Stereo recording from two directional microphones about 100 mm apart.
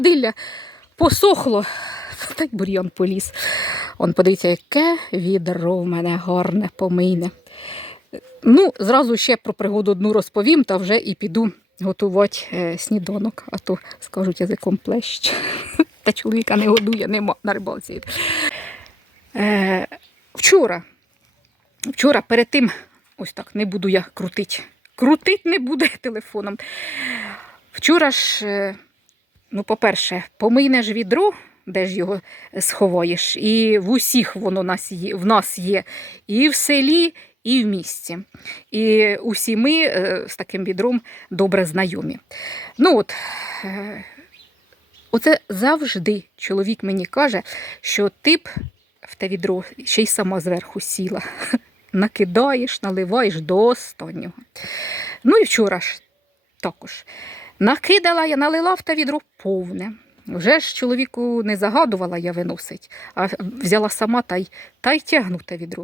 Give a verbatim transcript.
Дилля посохло, та й бур'ян поліз. Он, подивіться, яке відро в мене гарне, помийне. Ну, зразу ще про пригоду одну розповім, та вже і піду готувати е, сніданок. А то, скажуть, язиком плещ. Та чоловіка не годує, нема на рибалці. Е, вчора, вчора перед тим, ось так, не буду я крутити. Крутити не буде телефоном. Вчора ж, е, ну, по-перше, помийне ж відро, де ж його сховаєш. І в усіх воно нас є, в нас є. І в селі, і в місті. І усі ми е, з таким відром добре знайомі. Ну от, е, оце завжди чоловік мені каже, що ти б в те відро ще й сама зверху сіла. Накидаєш, наливаєш до останнього. Ну і вчора ж також. Накидала я, налила в те відро повне. Вже ж чоловіку не загадувала я виносить, а взяла сама та й, та й тягну те відро.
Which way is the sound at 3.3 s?
40° left (ahead or behind).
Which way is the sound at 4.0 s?
55° left (ahead or behind).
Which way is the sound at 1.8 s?
40° left (ahead or behind).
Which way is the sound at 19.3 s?
15° left (ahead or behind).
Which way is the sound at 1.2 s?
85° left.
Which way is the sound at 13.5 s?
30° left (ahead or behind).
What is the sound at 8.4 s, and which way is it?
Speech, 45° left (ahead or behind).